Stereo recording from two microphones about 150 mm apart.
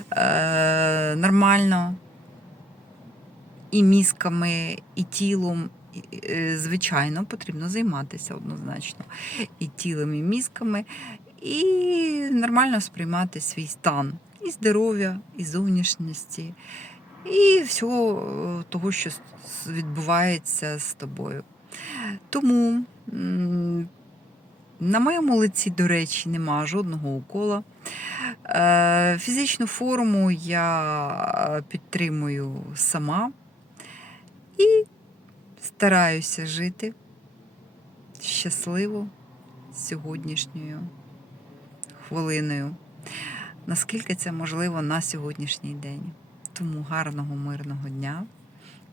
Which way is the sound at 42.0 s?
55° right (ahead or behind).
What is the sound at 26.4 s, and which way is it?
Speech, 45° right (ahead or behind).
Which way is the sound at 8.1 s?
10° left (ahead or behind).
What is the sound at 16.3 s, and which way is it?
Speech, 50° right (ahead or behind).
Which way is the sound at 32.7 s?
55° right (ahead or behind).